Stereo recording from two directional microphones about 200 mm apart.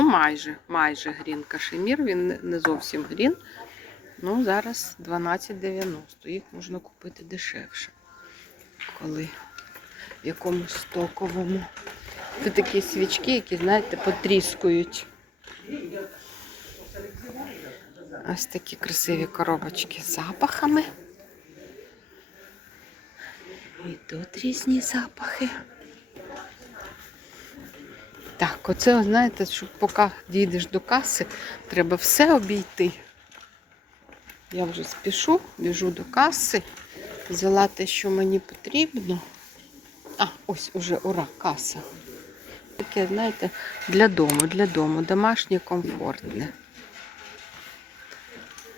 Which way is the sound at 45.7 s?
5° left (ahead or behind).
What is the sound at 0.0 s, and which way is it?
Speech, centre (ahead or behind).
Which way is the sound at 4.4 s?
15° right (ahead or behind).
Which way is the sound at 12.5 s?
25° right (ahead or behind).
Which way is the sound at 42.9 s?
25° right (ahead or behind).